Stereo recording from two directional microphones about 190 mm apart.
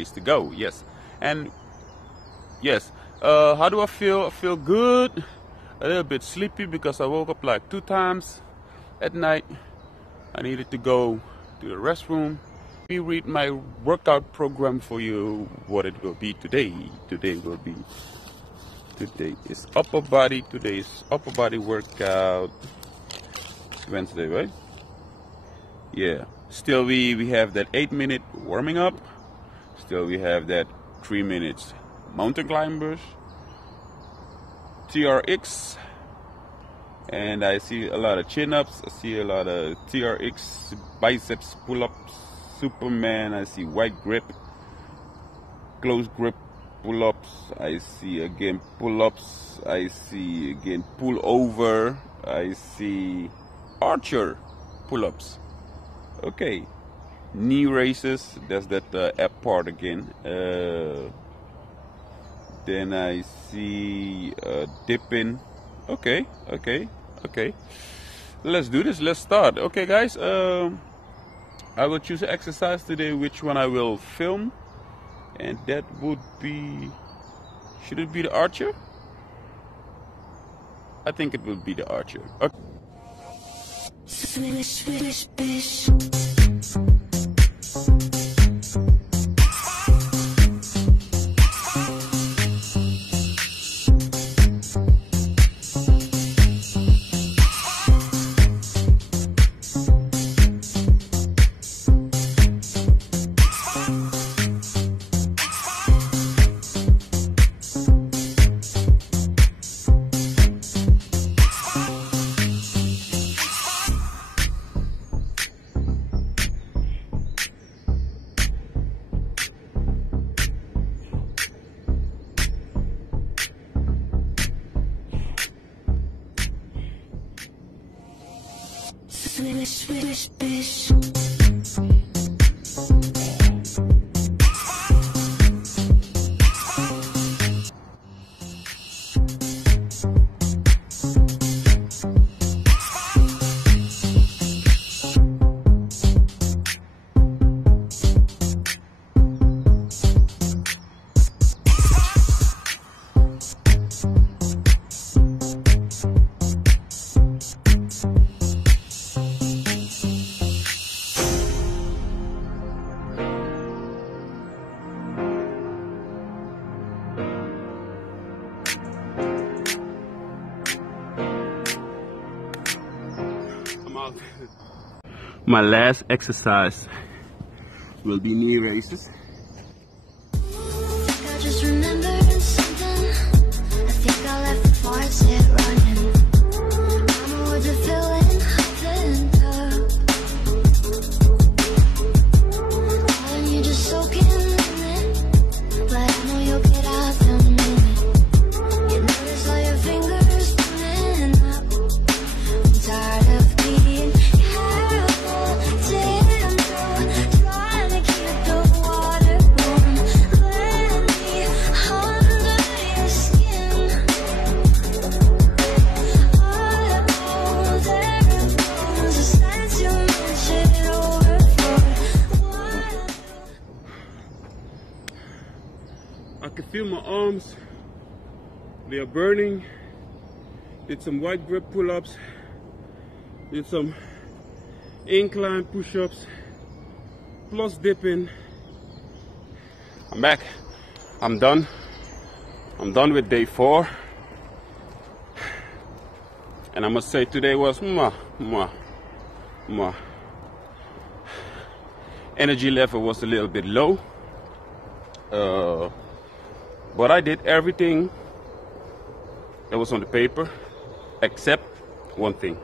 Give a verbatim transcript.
to go. Yes, and yes, uh, how do I feel? I feel good. A little bit sleepy because I woke up like two times at night. I needed to go to the restroom. Let me read my workout program for you. What it will be today. Today will be. Today is upper body. Today is upper body workout. It's Wednesday, right? Yeah. Still, we we have that eight minute warming up. Still, we have that three minutes mountain climbers, T R X, and I see a lot of chin-ups. I see a lot of T R X biceps pull-ups, Superman. I see wide grip, close grip pull-ups. I see again pull-ups. I see again pull over. I see archer pull-ups. Okay, knee raises. That's that uh, app part again. Uh, then I see uh, dipping. Okay, okay, okay. Let's do this. Let's start. Okay, guys. Um, I will choose an exercise today. Which one I will film, and that would be. Should it be the archer? I think it will be the archer. Okay. Swish, swish, swish. Swish, swish, swish. My last exercise will be knee raises. I just remembered something. I think I left the faucet running. Mama was a feeling huffing up. And you just soaking in it. But I know you'll get out in a minute. You notice all your fingers burning up. I'm tired of being I can feel my arms, they are burning. Did some wide grip pull-ups, did some incline push-ups, plus dipping. I'm back, I'm done. I'm done with day four. And I must say today was mwah, mwah, mwah. Energy level was a little bit low. Uh, But I did everything that was on the paper, except one thing.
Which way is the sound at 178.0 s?
20° right (ahead or behind).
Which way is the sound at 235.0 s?
5° left (ahead or behind).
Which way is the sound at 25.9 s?
Centre (ahead or behind).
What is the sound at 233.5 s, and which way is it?
Speech, centre (ahead or behind).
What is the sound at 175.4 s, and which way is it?
A man's voice, 10° right (ahead or behind).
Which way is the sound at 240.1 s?
Centre (ahead or behind).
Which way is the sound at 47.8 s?
5° right (ahead or behind).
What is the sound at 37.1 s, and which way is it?
Speech, 5° right (ahead or behind).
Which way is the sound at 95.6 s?
Centre (ahead or behind).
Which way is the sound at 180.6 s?
Centre (ahead or behind).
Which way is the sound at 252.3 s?
Centre (ahead or behind).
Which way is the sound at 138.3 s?
Centre (ahead or behind).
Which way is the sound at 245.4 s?
Centre (ahead or behind).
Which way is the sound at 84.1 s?
Centre (ahead or behind).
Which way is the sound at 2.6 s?
Centre (ahead or behind).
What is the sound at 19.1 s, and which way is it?
A man's voice, 10° right (ahead or behind).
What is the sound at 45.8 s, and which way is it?
Speech, 10° right (ahead or behind).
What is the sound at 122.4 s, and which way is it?
Music, centre (ahead or behind).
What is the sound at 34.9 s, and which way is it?
Speech, centre (ahead or behind).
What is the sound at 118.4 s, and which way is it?
Music, centre (ahead or behind).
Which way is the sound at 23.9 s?
Centre (ahead or behind).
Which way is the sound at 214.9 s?
Centre (ahead or behind).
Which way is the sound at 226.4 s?
5° left (ahead or behind).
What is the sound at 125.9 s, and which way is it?
Music, centre (ahead or behind).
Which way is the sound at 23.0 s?
30° right (ahead or behind).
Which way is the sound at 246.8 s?
Centre (ahead or behind).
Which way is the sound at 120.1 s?
Centre (ahead or behind).